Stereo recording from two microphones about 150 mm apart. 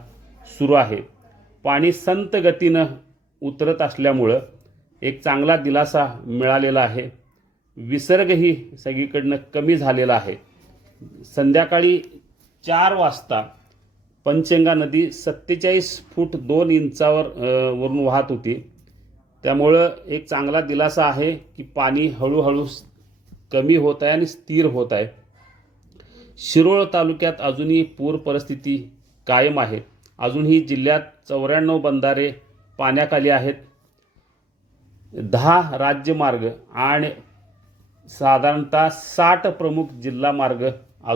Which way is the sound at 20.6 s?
25° right (ahead or behind).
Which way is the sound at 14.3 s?
20° right (ahead or behind).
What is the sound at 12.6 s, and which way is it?
Speech, 40° right (ahead or behind).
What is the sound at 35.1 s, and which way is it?
Speech, 20° right (ahead or behind).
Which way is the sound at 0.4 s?
15° right (ahead or behind).